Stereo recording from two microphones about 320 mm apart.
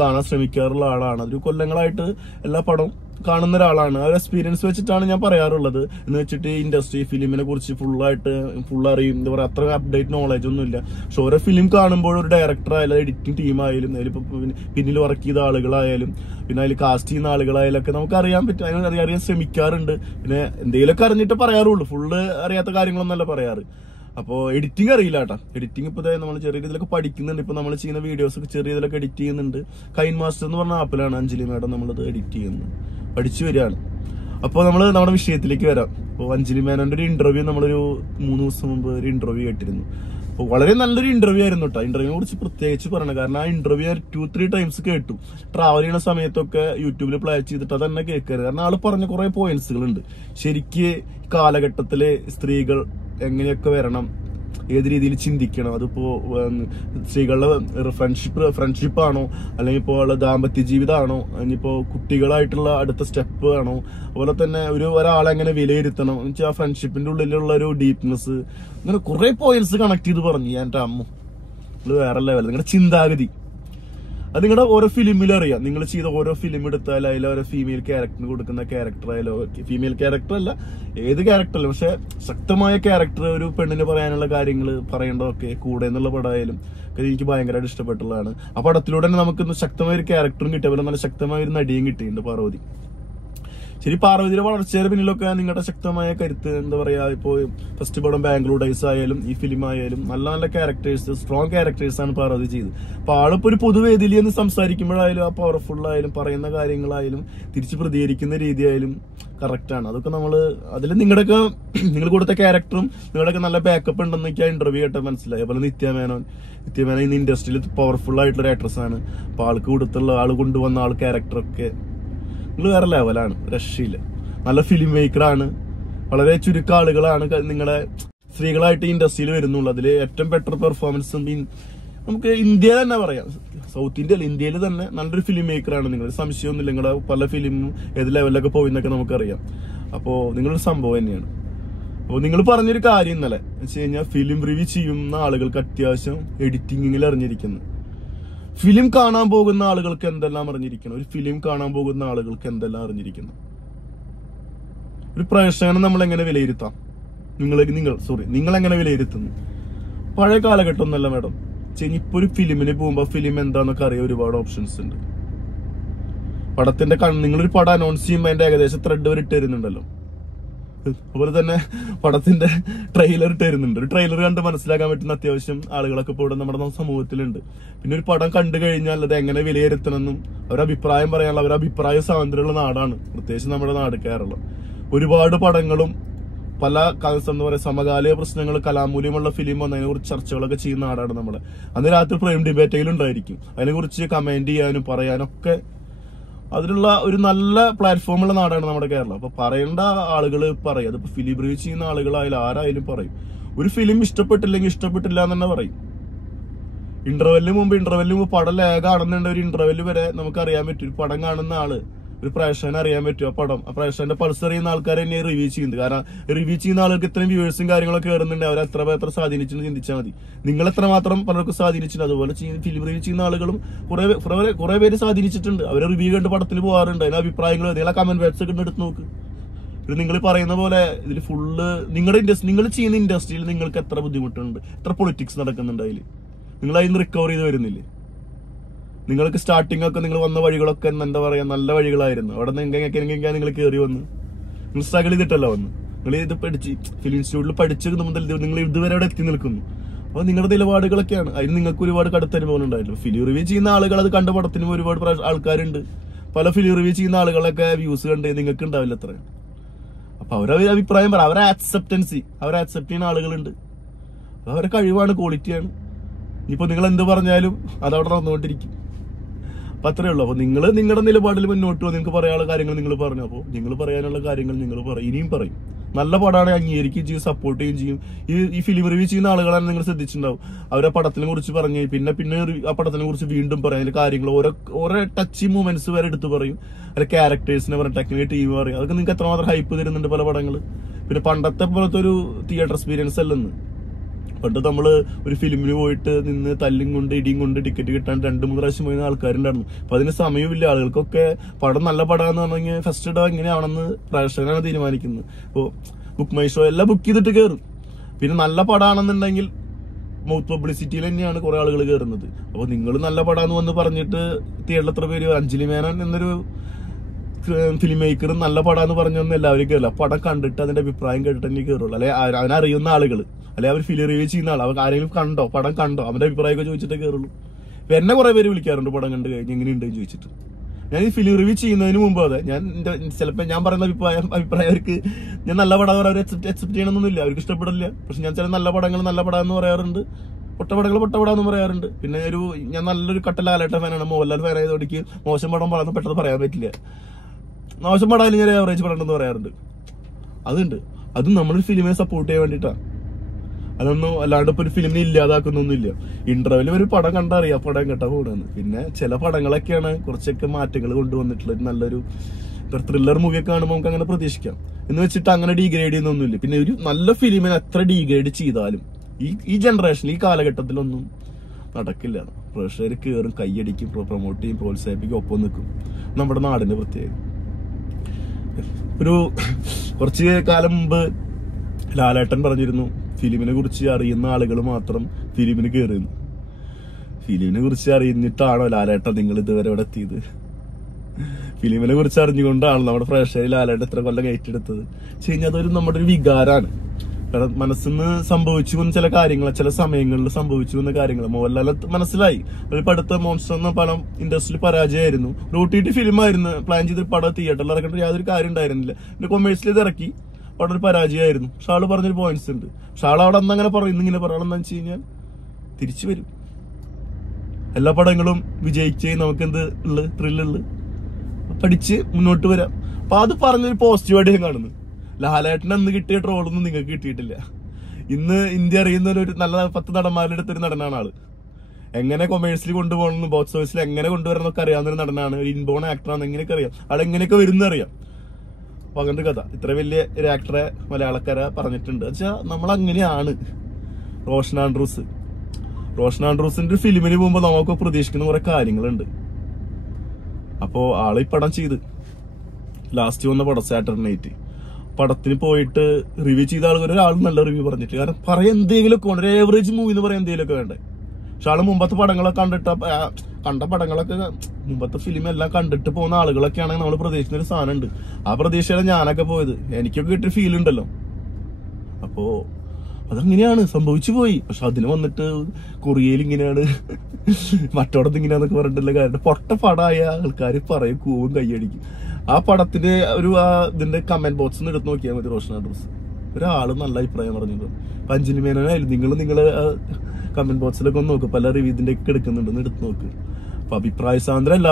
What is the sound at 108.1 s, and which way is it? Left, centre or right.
Speech, centre.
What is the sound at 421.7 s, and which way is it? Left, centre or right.
A man's voice, centre.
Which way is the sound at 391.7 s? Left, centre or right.
Centre.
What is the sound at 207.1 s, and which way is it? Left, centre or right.
A man's voice, centre.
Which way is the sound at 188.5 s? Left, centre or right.
Centre.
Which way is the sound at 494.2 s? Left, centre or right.
Centre.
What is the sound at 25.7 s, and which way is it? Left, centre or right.
Speech, centre.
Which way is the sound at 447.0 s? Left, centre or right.
Centre.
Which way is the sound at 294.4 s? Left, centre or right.
Centre.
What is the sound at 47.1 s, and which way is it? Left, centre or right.
A man's voice, centre.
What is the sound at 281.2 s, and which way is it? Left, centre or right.
Speech, centre.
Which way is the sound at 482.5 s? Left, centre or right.
Centre.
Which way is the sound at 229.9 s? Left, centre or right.
Centre.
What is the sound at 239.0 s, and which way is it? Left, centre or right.
Speech, centre.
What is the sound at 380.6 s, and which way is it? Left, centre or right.
A man's voice, centre.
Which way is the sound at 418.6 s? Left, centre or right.
Centre.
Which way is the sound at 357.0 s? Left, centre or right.
Centre.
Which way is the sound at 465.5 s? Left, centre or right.
Centre.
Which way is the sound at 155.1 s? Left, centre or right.
Centre.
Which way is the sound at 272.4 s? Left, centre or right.
Centre.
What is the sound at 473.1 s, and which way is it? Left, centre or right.
A man's voice, centre.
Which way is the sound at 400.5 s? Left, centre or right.
Centre.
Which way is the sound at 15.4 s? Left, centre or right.
Centre.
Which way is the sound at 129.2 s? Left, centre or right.
Centre.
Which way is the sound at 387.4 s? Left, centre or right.
Centre.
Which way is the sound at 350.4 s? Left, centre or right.
Centre.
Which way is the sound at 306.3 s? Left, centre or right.
Centre.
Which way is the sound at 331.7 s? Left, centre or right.
Centre.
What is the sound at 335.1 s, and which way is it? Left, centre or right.
A man's voice, centre.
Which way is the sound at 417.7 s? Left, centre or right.
Centre.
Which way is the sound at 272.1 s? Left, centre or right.
Centre.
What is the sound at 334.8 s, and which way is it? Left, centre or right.
Speech, centre.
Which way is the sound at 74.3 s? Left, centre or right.
Centre.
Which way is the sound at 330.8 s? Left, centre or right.
Centre.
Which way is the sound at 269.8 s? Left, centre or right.
Centre.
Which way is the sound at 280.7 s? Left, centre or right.
Centre.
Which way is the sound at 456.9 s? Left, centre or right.
Centre.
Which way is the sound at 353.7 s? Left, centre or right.
Centre.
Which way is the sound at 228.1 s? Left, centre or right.
Centre.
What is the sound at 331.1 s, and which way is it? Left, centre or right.
Speech, centre.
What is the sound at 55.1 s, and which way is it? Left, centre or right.
A man's voice, centre.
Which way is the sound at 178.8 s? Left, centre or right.
Centre.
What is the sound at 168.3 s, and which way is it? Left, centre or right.
A man's voice, centre.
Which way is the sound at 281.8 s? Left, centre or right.
Centre.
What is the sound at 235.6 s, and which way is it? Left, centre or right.
Speech, centre.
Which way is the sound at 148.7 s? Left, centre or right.
Centre.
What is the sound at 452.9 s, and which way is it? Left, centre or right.
Speech, centre.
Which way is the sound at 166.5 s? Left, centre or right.
Centre.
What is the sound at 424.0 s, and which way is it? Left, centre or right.
Speech, centre.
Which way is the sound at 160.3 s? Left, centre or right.
Centre.